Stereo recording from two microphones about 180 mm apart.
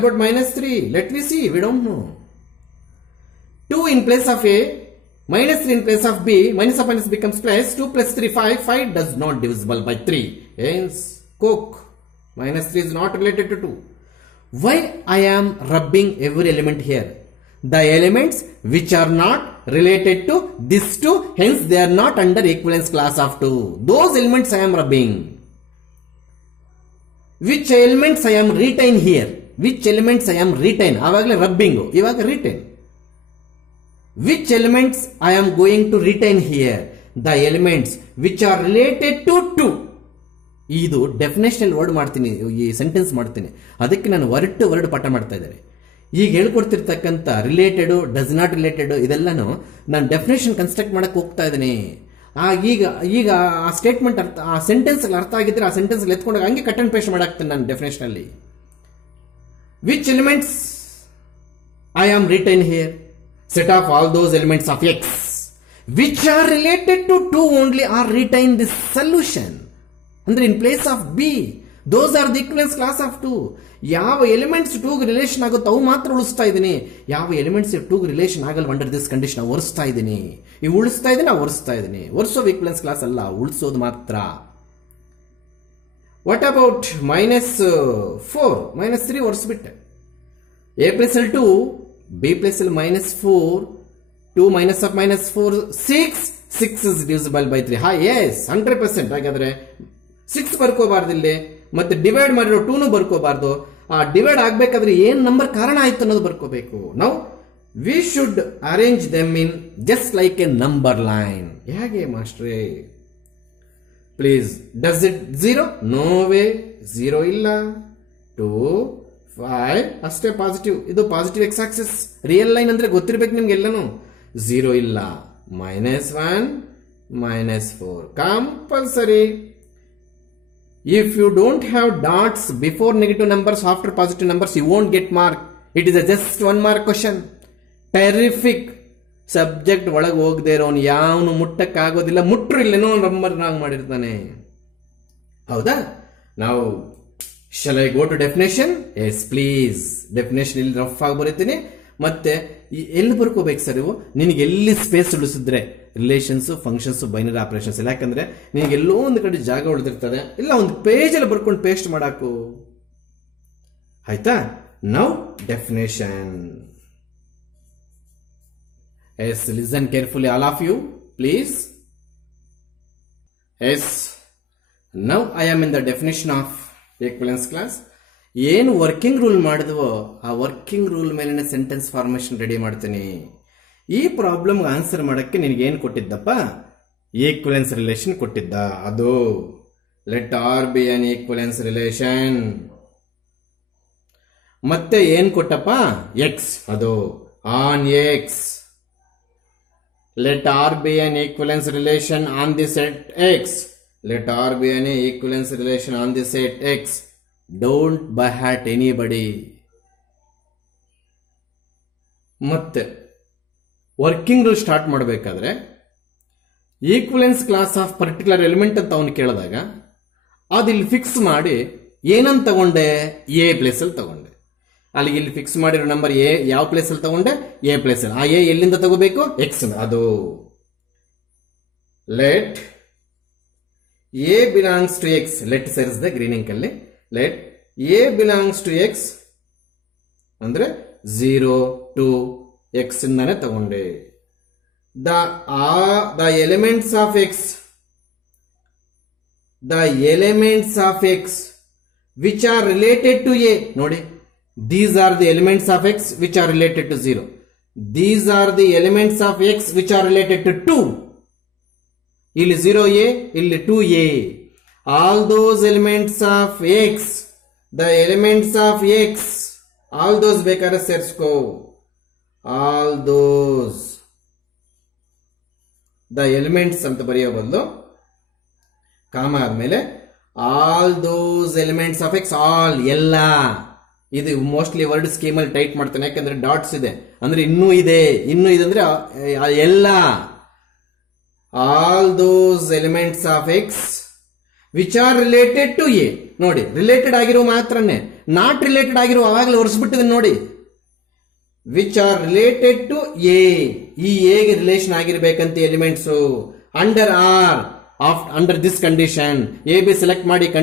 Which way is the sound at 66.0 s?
55° left (ahead or behind).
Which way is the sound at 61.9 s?
50° left (ahead or behind).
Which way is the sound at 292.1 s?
55° left (ahead or behind).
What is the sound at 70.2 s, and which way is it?
Speech, 55° left (ahead or behind).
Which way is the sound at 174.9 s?
55° left (ahead or behind).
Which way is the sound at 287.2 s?
50° left (ahead or behind).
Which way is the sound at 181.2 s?
60° left (ahead or behind).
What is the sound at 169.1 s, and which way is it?
Speech, 60° left (ahead or behind).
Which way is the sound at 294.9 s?
50° left (ahead or behind).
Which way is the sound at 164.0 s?
55° left (ahead or behind).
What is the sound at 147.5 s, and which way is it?
Speech, 55° left (ahead or behind).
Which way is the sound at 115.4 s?
55° left (ahead or behind).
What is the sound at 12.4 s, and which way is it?
A woman's voice, 55° left (ahead or behind).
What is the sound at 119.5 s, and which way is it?
Speech, 55° left (ahead or behind).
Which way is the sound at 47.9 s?
50° left (ahead or behind).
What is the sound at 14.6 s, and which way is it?
Speech, 50° left (ahead or behind).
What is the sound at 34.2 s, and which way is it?
Speech, 55° left (ahead or behind).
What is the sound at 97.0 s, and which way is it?
A man's voice, 50° left (ahead or behind).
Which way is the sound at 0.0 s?
55° left (ahead or behind).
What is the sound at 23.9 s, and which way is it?
A woman's voice, 55° left (ahead or behind).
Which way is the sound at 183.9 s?
55° left (ahead or behind).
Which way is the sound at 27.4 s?
50° left (ahead or behind).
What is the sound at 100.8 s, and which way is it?
A man's voice, 50° left (ahead or behind).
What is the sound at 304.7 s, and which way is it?
A man's voice, 50° left (ahead or behind).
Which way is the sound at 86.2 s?
55° left (ahead or behind).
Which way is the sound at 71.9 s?
50° left (ahead or behind).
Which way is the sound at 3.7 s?
50° left (ahead or behind).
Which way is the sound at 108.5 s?
55° left (ahead or behind).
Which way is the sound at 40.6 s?
55° left (ahead or behind).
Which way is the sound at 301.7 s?
50° left (ahead or behind).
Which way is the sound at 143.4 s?
50° left (ahead or behind).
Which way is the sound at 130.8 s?
55° left (ahead or behind).